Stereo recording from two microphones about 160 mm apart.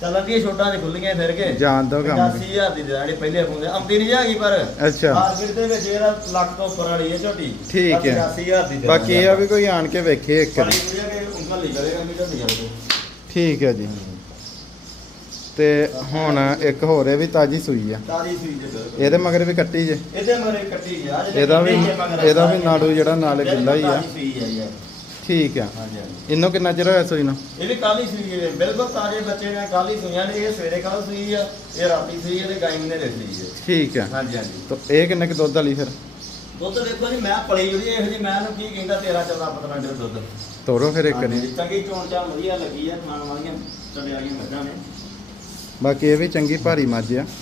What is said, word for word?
ਚੱਲਾਂ ਦੀ ਛੋਟਾਂ ਦੇ ਖੁੱਲੀਆਂ ਫਿਰ ਕੇ ਜਾਣ ਦੋ ਕੰਮ ਪਚਾਸੀ ਹਜ਼ਾਰ ਦੀ ਦੇਣੀ ਪਹਿਲੇ ਫੋਨ ਦੇ ਆਉਂਦੀ ਨਹੀਂ ਹੈਗੀ ਪਰ ਅੱਛਾ ਮਾਰਕੀਟ ਦੇ ਵਿੱਚ ਇਹਦਾ ਲੱਖ ਤੋਂ ਉੱਪਰ ਵਾਲੀ ਹੈ ਝੋਟੀ ਠੀਕ ਹੈ ਪਚਾਸੀ ਹਜ਼ਾਰ ਦੀ ਬਾਕੀ ਇਹ ਆ ਵੀ ਕੋਈ ਆਣ ਕੇ ਵੇਖੇ ਇੱਕ ਉਂਗਲ ਨਹੀਂ ਕਰੇਗਾ ਵੀ ਝੋਟੀ ਜਾਵੇ ਠੀਕ ਹੈ ਜੀ ਤੇ ਹੁਣ ਇੱਕ ਹੋਰ ਇਹ ਵੀ ਤਾਜੀ ਸੂਈ ਆ ਤਾਜੀ ਸੂਈ ਜੇ ਇਹਦੇ ਮਗਰ ਵੀ ਕੱਟੀ ਜੇ ਇਹਦੇ ਮਗਰ ਕੱਟੀ ਜਾ ਇਹਦਾ ਵੀ ਇਹਦਾ ਵੀ ਨਾੜੂ ਜਿਹੜਾ ਨਾਲੇ ਗਿੱਲਾ ਹੀ ਆ ਠੀਕ ਆ ਇਹਨੂੰ ਕਿੰਨਾ ਚਿਰ ਹੋਇਆ ਸੂਈ ਨੂੰ ਇਹ ਵੀ ਕਾਲੀ ਸੂਈ ਹੈ ਬਿਲਕੁਲ ਤਾਜ਼ੇ ਬੱਚੇ ਨੇ ਕਾਲੀ ਸੂਈਆਂ ਨੇ ਇਹ ਸਵੇਰੇ ਕੱਲ ਸੂਈ ਆ ਇਹ ਰਾਤੀ ਸੂਈ ਹੈ ਤੇ ਗਾਈ ਨੇ ਰੱਖੀ ਹੈ ਠੀਕ ਆ ਹਾਂਜੀ ਹਾਂਜੀ ਤਾਂ ਇਹ ਕਿੰਨੇ ਕ ਦੁੱਧ ਵਾਲੀ ਫਿਰ ਦੁੱਧ ਦੇਖੋ ਜੀ ਮੈਂ ਪਲੀ ਜਿਹੜੀ ਇਹੋ ਜੀ ਮੈਂ ਨੂੰ ਕੀ ਕਹਿੰਦਾ ਤੇਰਾਂ ਚੌਦਾਂ ਪੰਦਰਾਂ ਲੀਟਰ ਦੁੱਧ ਤੋਰੋ ਫਿਰ ਇੱਕ ਨੇ ਚੰਗੀ ਚੋਣ ਚਾਹ ਵਧੀਆ ਲੱਗੀ ਆ ਖਾਣ ਵਾਲੀਆਂ ਚੜਿਆਲੀਆਂ ਮੱਝਾਂ ਨੇ ਬਾਕੀ ਇਹ ਵੀ ਚੰਗੀ ਭਾਰੀ ਮੱਝ ਆ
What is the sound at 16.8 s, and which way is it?
Speech, 20° left (ahead or behind).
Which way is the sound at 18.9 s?
20° left (ahead or behind).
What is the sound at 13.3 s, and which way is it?
A man's voice, 5° left (ahead or behind).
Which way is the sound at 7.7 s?
10° left (ahead or behind).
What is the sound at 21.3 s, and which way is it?
Speech, 15° left (ahead or behind).